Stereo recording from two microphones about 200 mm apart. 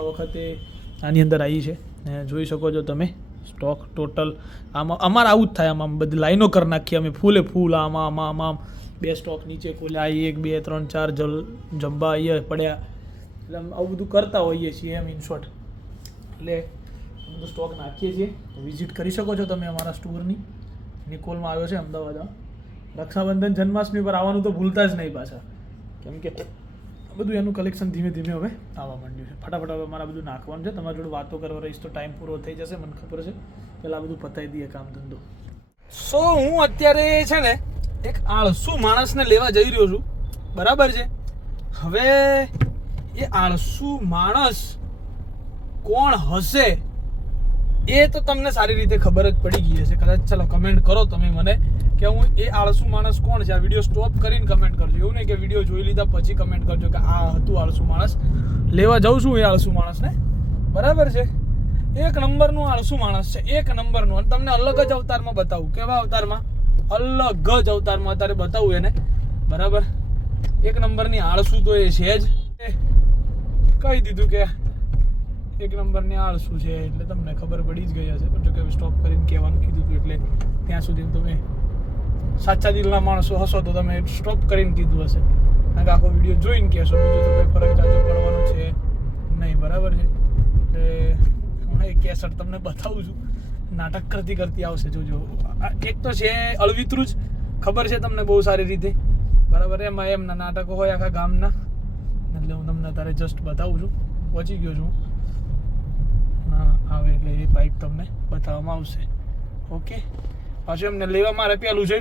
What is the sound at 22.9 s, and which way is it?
A man's voice, 15° right (ahead or behind).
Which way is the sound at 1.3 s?
Centre (ahead or behind).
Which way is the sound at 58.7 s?
5° left (ahead or behind).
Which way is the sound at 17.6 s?
20° right (ahead or behind).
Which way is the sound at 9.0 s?
45° right (ahead or behind).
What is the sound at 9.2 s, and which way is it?
Speech, 25° right (ahead or behind).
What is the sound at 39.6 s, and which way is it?
A man's voice, 20° right (ahead or behind).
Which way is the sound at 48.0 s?
15° right (ahead or behind).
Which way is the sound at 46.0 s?
20° right (ahead or behind).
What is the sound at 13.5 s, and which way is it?
A man's voice, 15° right (ahead or behind).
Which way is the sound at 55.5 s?
15° right (ahead or behind).